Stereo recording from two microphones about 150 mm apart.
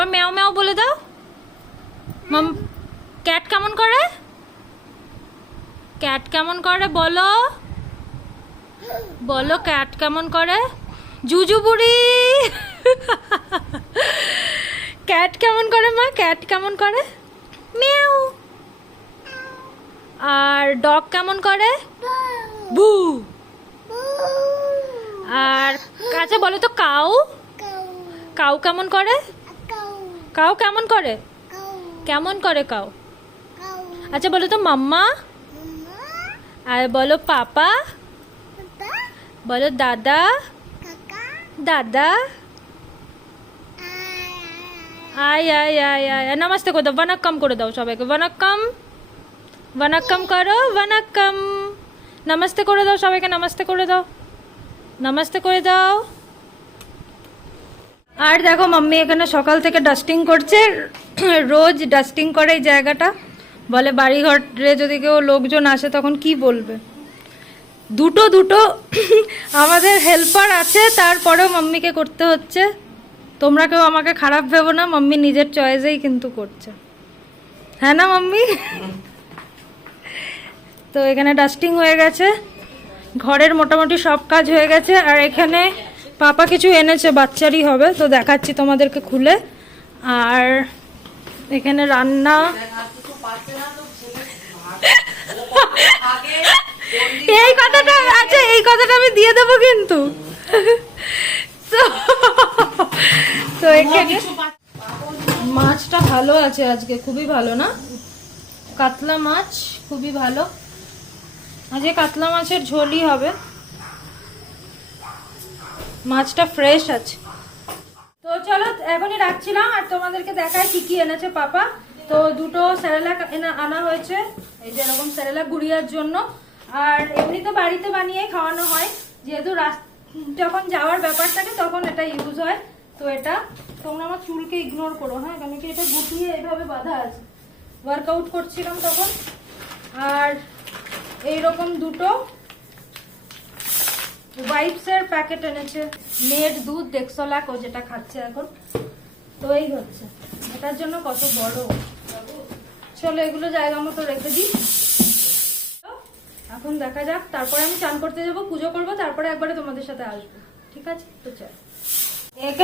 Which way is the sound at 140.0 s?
5° right (ahead or behind).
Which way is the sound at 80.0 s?
5° right (ahead or behind).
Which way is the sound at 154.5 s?
15° right (ahead or behind).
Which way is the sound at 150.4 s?
5° right (ahead or behind).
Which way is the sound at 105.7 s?
25° left (ahead or behind).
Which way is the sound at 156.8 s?
Centre (ahead or behind).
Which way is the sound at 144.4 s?
Centre (ahead or behind).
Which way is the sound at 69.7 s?
Centre (ahead or behind).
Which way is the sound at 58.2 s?
10° left (ahead or behind).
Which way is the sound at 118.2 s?
Centre (ahead or behind).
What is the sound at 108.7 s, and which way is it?
A woman's voice, 25° left (ahead or behind).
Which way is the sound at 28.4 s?
Centre (ahead or behind).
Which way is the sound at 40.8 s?
15° right (ahead or behind).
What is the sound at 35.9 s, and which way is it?
Cat, 20° right (ahead or behind).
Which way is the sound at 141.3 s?
5° right (ahead or behind).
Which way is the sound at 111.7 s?
10° left (ahead or behind).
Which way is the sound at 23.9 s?
15° right (ahead or behind).